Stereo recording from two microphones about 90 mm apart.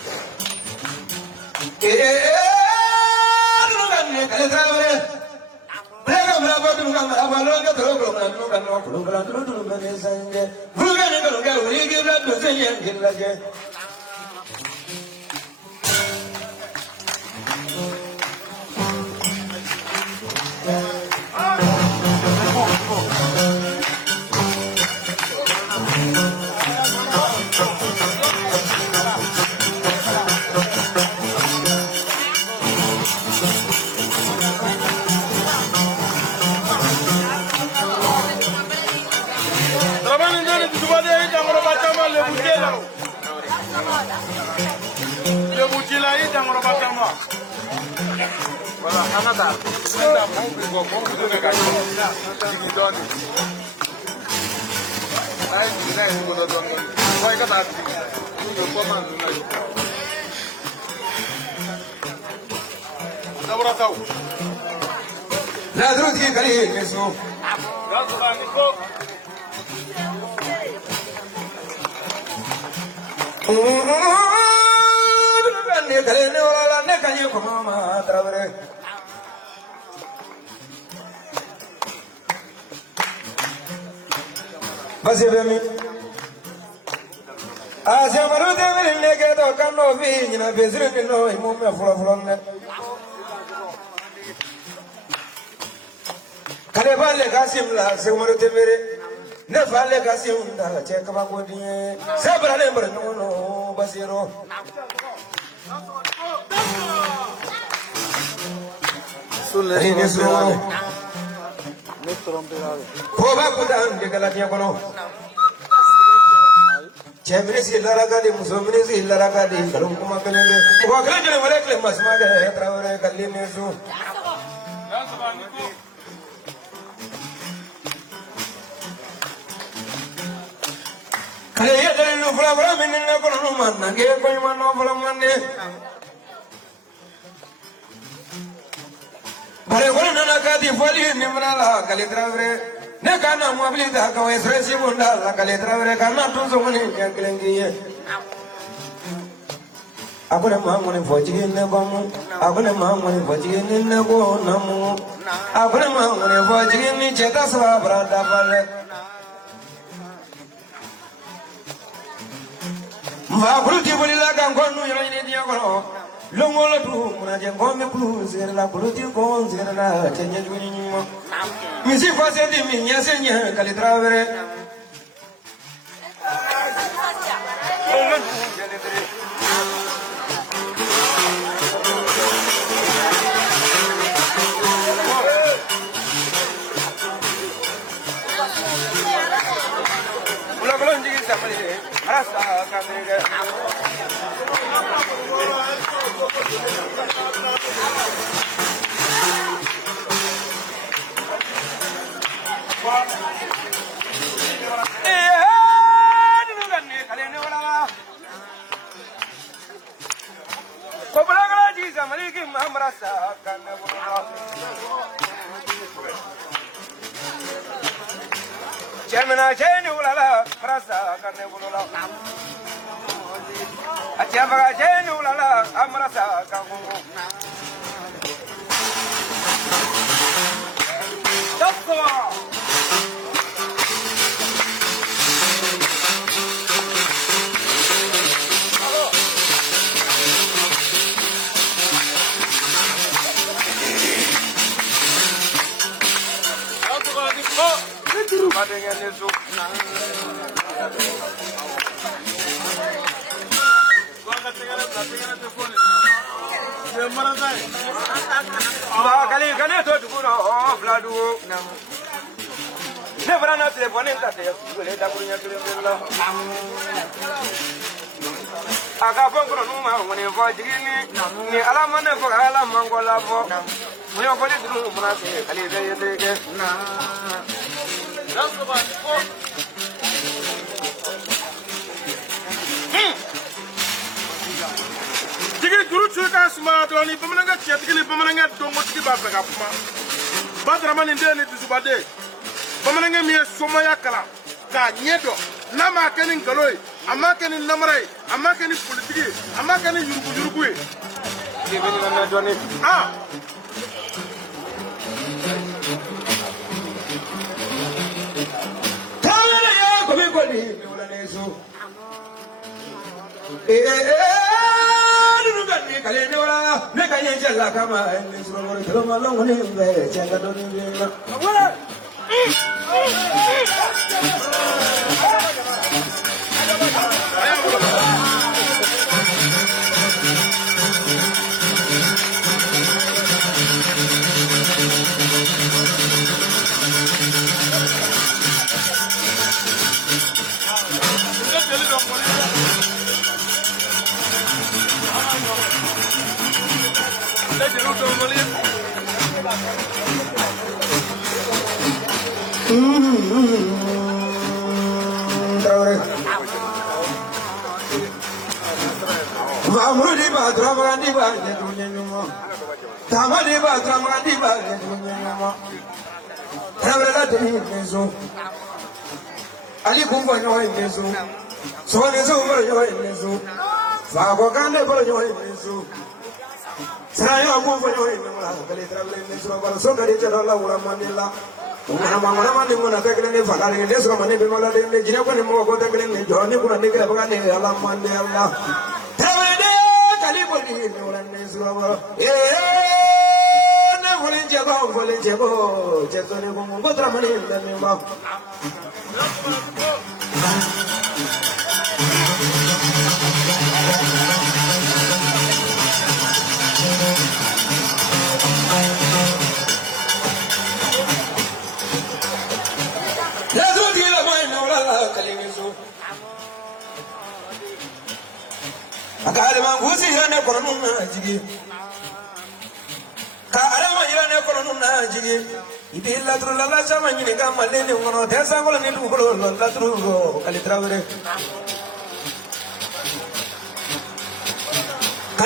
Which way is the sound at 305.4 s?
15° left (ahead or behind).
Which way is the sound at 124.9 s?
35° left (ahead or behind).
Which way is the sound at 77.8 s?
20° left (ahead or behind).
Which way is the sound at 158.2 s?
10° left (ahead or behind).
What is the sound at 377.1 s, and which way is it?
A man's voice, 25° left (ahead or behind).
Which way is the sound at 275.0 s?
15° left (ahead or behind).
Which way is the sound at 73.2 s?
20° left (ahead or behind).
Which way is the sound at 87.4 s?
20° left (ahead or behind).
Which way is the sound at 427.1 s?
30° left (ahead or behind).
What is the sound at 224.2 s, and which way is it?
Speech, 5° left (ahead or behind).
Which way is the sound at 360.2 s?
25° left (ahead or behind).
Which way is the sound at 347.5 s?
20° left (ahead or behind).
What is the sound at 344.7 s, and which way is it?
Music, 20° left (ahead or behind).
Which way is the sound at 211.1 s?
5° left (ahead or behind).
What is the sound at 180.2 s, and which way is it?
Music, 20° left (ahead or behind).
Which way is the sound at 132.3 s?
30° left (ahead or behind).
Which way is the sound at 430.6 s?
50° left (ahead or behind).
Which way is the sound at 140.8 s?
30° left (ahead or behind).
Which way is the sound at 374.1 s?
35° left (ahead or behind).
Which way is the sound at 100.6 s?
35° left (ahead or behind).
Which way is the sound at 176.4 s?
35° left (ahead or behind).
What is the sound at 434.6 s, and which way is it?
Music, 60° left (ahead or behind).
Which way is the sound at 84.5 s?
20° left (ahead or behind).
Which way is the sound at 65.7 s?
35° left (ahead or behind).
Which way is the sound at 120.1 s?
15° left (ahead or behind).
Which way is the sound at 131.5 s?
35° left (ahead or behind).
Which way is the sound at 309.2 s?
30° left (ahead or behind).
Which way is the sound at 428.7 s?
25° left (ahead or behind).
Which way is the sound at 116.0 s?
15° left (ahead or behind).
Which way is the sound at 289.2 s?
10° left (ahead or behind).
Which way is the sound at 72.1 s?
20° left (ahead or behind).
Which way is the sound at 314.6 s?
20° left (ahead or behind).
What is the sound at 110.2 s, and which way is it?
A man's voice, 5° left (ahead or behind).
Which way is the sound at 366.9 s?
35° left (ahead or behind).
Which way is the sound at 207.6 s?
35° left (ahead or behind).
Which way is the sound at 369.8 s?
35° left (ahead or behind).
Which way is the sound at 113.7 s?
15° left (ahead or behind).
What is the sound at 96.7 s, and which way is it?
A man's voice, 20° left (ahead or behind).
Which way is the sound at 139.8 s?
35° left (ahead or behind).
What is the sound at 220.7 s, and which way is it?
Speech, 15° left (ahead or behind).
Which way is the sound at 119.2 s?
45° left (ahead or behind).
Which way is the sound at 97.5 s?
15° left (ahead or behind).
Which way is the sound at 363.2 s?
25° left (ahead or behind).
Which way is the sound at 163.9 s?
35° left (ahead or behind).